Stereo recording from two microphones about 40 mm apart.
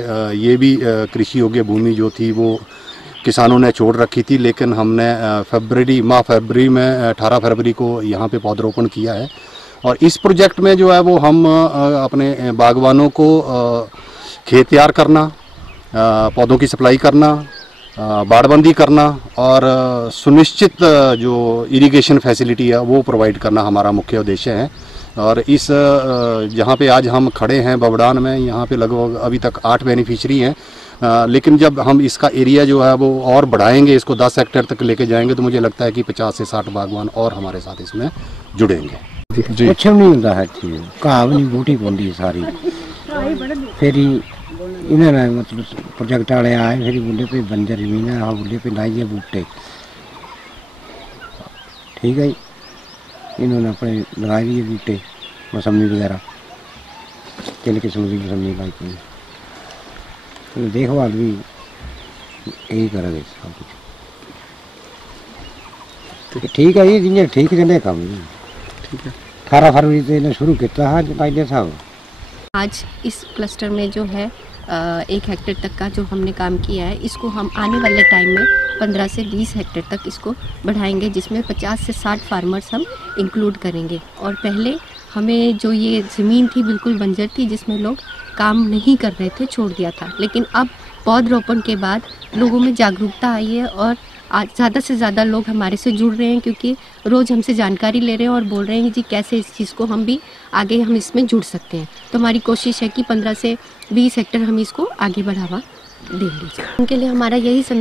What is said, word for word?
ये भी कृषि योग्य भूमि जो थी वो किसानों ने छोड़ रखी थी, लेकिन हमने फरवरी माह फरवरी में अठारह फरवरी को यहाँ पे पौधरोपण किया है। और इस प्रोजेक्ट में जो है वो हम अपने बागवानों को खेत तैयार करना, पौधों की सप्लाई करना, बाड़बंदी करना और सुनिश्चित जो इरिगेशन फैसिलिटी है वो प्रोवाइड करना हमारा मुख्य उद्देश्य है। और इस जहाँ पे आज हम खड़े हैं बबड़ान में, यहाँ पे लगभग अभी तक आठ बेनिफिशरी हैं, लेकिन जब हम इसका एरिया जो है वो और बढ़ाएंगे, इसको दस हेक्टेयर तक लेके जाएंगे, तो मुझे लगता है कि पचास से साठ बागवान और हमारे साथ इसमें जुड़ेंगे। जी कुछ नहीं होता है, कहावनी बूटी पौंदी है सारी, फिर इन्होंने मतलब प्रोजेक्ट वाले आए, फिर बोले पे बंजर जमीन है, हाँ बोले पे लाइए बूटे, ठीक है, इन्होंने अपने लगाए दिए बूटे, मौसमी वगैरह, तिल किस्म की मौसमी लाई थी, तो देखभाल भी यही करेंगे सब कुछ, ठीक है, ये जिन्हें ठीक चले काम, ठीक है। अठारह फरवरी से इन्हें शुरू किया है लाइए साहब। आज इस क्लस्टर में जो है एक हेक्टेयर तक का जो हमने काम किया है, इसको हम आने वाले टाइम में पंद्रह से बीस हेक्टेयर तक इसको बढ़ाएंगे, जिसमें पचास से साठ फार्मर्स हम इंक्लूड करेंगे। और पहले हमें जो ये ज़मीन थी बिल्कुल बंजर थी, जिसमें लोग काम नहीं कर रहे थे, छोड़ दिया था, लेकिन अब पौधरोपण के बाद लोगों में जागरूकता आई है और आज ज़्यादा से ज़्यादा लोग हमारे से जुड़ रहे हैं, क्योंकि रोज़ हमसे जानकारी ले रहे हैं और बोल रहे हैं जी कैसे इस चीज़ को हम भी आगे हम इसमें जुड़ सकते हैं। तो हमारी कोशिश है कि पंद्रह से बीस हेक्टेयर हम इसको आगे बढ़ावा देंगे। उनके लिए हमारा यही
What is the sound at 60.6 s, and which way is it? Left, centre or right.
Speech, centre.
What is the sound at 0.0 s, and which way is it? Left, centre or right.
Speech, centre.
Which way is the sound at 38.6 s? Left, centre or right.
Centre.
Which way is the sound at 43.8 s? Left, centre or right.
Centre.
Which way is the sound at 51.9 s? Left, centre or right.
Centre.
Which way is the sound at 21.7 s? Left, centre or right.
Centre.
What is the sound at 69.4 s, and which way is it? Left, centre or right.
A man's voice, centre.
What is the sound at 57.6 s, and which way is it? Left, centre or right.
Speech, centre.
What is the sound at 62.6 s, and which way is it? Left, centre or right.
Speech, centre.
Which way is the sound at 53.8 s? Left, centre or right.
Centre.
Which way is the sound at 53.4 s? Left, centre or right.
Centre.